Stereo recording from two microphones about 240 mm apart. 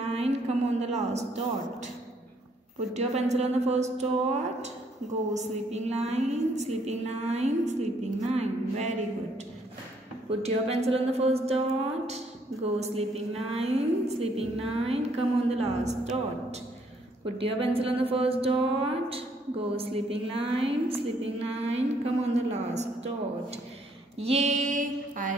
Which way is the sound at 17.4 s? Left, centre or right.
Right.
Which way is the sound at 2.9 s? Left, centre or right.
Right.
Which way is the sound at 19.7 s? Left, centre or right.
Right.